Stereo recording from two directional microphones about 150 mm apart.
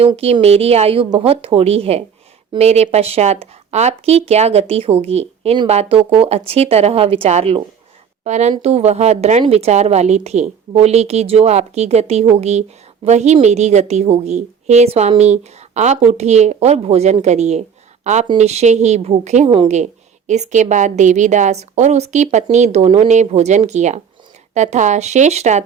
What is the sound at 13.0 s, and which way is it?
A woman's voice, 50° right (ahead or behind).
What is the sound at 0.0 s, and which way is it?
Speech, 40° right (ahead or behind).